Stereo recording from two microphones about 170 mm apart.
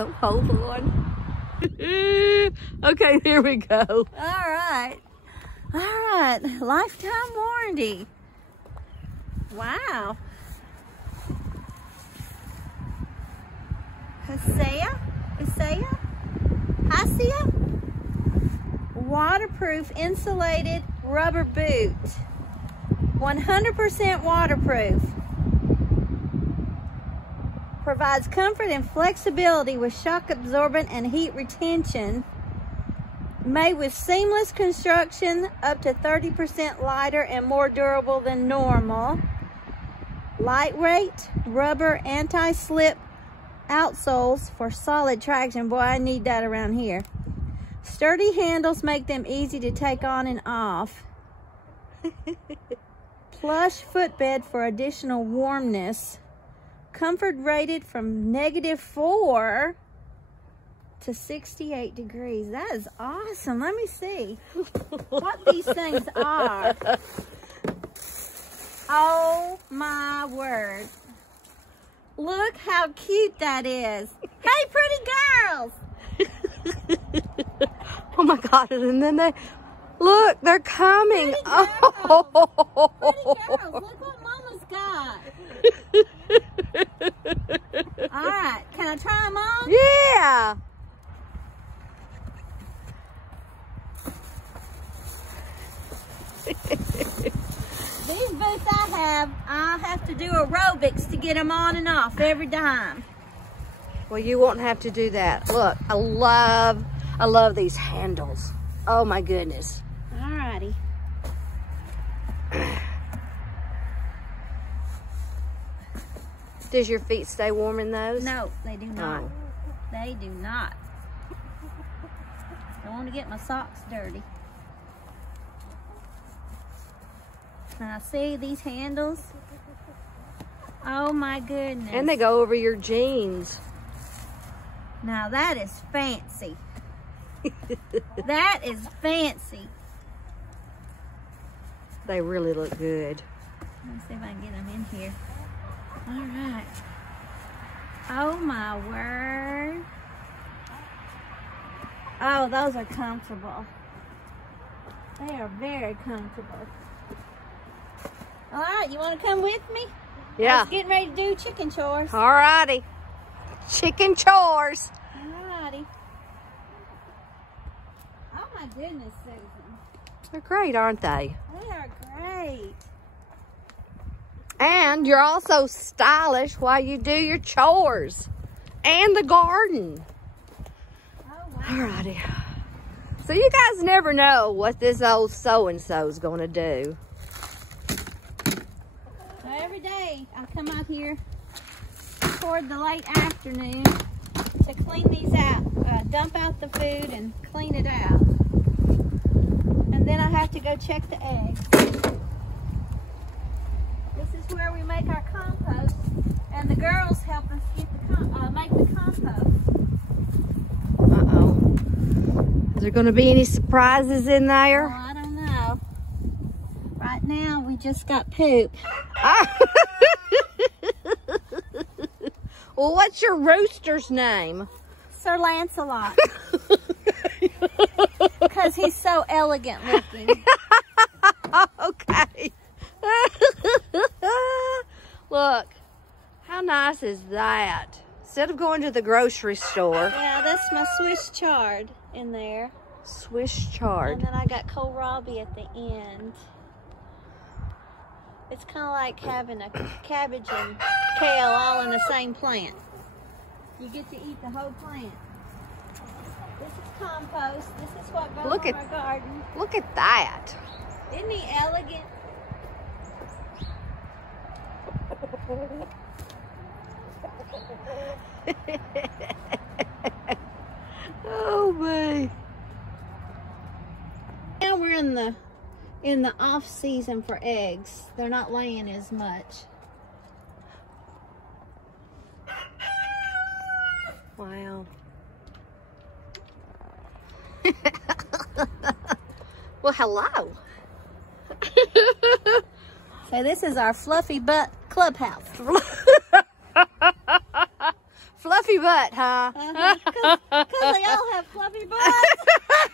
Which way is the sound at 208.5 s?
35° left (ahead or behind).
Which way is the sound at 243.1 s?
15° right (ahead or behind).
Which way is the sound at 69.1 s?
15° right (ahead or behind).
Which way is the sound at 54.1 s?
15° left (ahead or behind).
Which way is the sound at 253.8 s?
65° right (ahead or behind).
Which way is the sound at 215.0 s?
Centre (ahead or behind).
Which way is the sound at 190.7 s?
20° right (ahead or behind).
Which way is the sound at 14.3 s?
65° right (ahead or behind).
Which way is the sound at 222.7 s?
20° right (ahead or behind).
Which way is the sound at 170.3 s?
20° right (ahead or behind).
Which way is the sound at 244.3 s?
35° right (ahead or behind).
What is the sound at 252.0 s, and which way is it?
Speech, 55° right (ahead or behind).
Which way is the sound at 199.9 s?
55° right (ahead or behind).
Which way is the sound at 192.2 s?
15° right (ahead or behind).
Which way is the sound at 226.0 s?
15° right (ahead or behind).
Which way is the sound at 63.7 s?
15° right (ahead or behind).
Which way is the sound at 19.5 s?
Centre (ahead or behind).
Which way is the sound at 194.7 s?
40° right (ahead or behind).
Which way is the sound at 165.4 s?
35° right (ahead or behind).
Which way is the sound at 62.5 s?
Centre (ahead or behind).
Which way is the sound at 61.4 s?
60° right (ahead or behind).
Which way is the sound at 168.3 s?
65° right (ahead or behind).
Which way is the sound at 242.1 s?
35° right (ahead or behind).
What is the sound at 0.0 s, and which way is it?
Speech, 10° left (ahead or behind).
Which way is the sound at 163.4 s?
10° right (ahead or behind).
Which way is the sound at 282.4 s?
60° right (ahead or behind).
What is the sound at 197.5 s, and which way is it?
Speech, 60° right (ahead or behind).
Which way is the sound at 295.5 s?
10° right (ahead or behind).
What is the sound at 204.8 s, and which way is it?
Speech, centre (ahead or behind).